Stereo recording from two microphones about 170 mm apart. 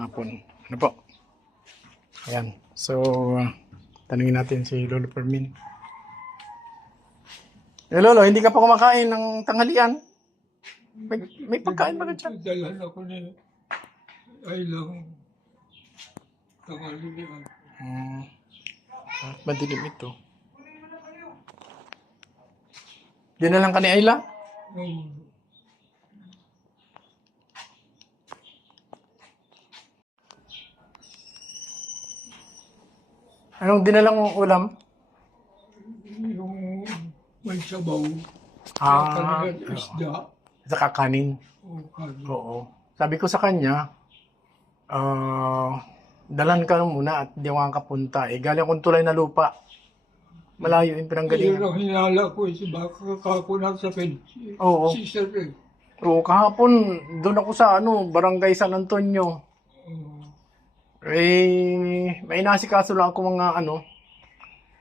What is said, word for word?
hapon. Ano po? Ayan. So, uh, tanungin natin si Lolo Fermin. Eh, Lolo, hindi ka pa kumakain ng tanghalian? May, may pagkain ba ka dyan? Dalan ako ni ay lang tanghalian. Hmm. Ah, madilim ito. Diyan na lang ka ni Ayla? Hmm. Anong dinalang ulam? Yung may sabaw. Ah, isda. Sa kakanin. Oo. Sabi ko sa kanya, uh, dalan ka muna at di ka punta. Eh, galing akong tulay na lupa. Malayo yung pinanggalingan. Yun ang hinala ko. Eh, baka kakuna sa pensi. Oo. Sister eh. Oo, kahapon, doon ako sa ano, Barangay San Antonio. Oo. Eh, may nasikaso lang ako mga ano,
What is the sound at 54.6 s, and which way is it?
A man's voice, centre (ahead or behind).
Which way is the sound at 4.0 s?
5° left (ahead or behind).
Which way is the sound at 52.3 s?
40° right (ahead or behind).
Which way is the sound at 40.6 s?
15° right (ahead or behind).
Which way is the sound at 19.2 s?
Centre (ahead or behind).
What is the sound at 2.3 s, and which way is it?
Speech, 20° right (ahead or behind).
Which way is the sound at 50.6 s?
15° right (ahead or behind).